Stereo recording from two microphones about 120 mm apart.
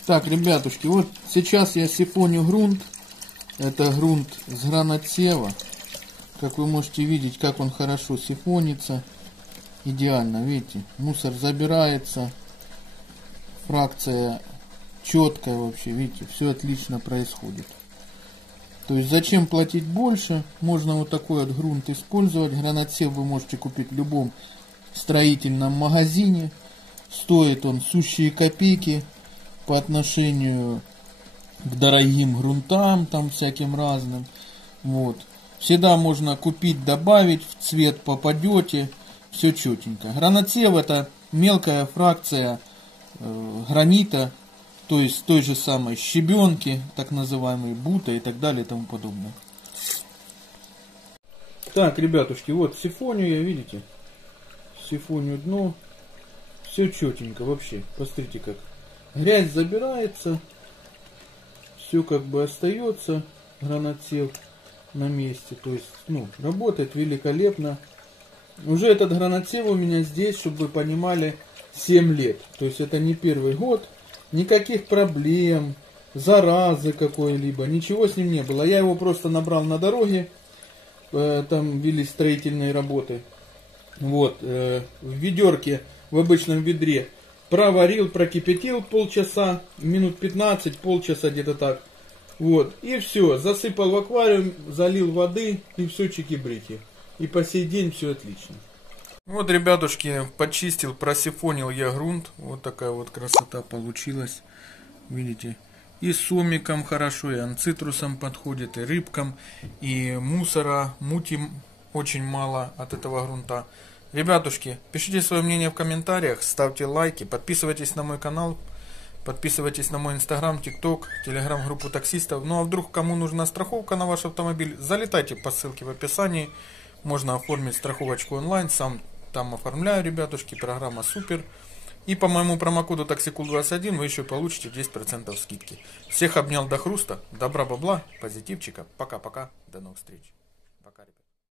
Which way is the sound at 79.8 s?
65° left (ahead or behind).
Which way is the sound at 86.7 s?
60° left (ahead or behind).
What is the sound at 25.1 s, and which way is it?
Speech, 45° right (ahead or behind).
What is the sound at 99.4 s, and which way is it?
Speech, centre (ahead or behind).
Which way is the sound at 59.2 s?
60° left (ahead or behind).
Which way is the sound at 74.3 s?
60° left (ahead or behind).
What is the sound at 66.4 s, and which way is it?
Speech, 55° left (ahead or behind).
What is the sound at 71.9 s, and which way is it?
Speech, 55° left (ahead or behind).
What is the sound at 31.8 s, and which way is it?
Speech, 45° right (ahead or behind).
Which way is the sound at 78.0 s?
60° left (ahead or behind).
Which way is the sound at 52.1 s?
60° left (ahead or behind).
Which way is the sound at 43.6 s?
50° right (ahead or behind).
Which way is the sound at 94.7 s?
45° left (ahead or behind).